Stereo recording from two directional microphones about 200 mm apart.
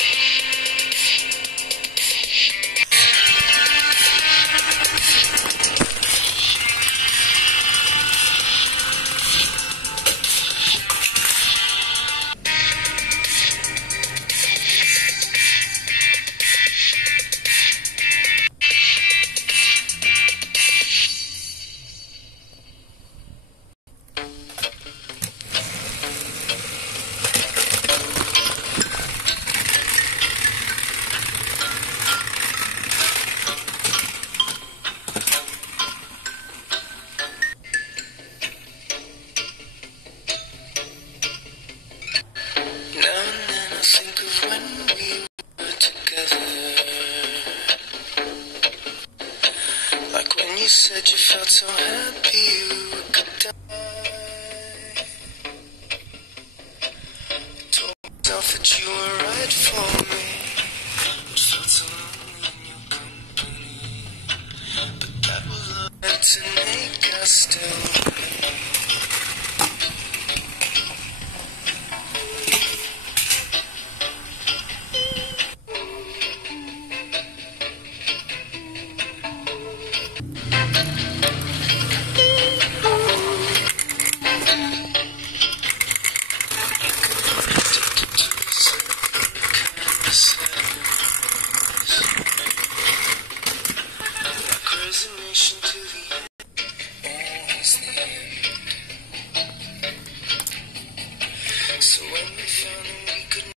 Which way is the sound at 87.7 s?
25° left (ahead or behind).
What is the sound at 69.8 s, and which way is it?
Music, 50° left (ahead or behind).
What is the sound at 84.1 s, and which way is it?
Music, 50° left (ahead or behind).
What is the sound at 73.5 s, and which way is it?
Music, 40° left (ahead or behind).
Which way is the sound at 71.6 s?
40° left (ahead or behind).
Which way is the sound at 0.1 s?
45° left (ahead or behind).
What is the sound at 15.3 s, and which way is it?
Music, 45° left (ahead or behind).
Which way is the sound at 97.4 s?
50° left (ahead or behind).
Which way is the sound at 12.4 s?
45° left (ahead or behind).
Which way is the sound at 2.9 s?
50° left (ahead or behind).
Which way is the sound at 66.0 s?
50° left (ahead or behind).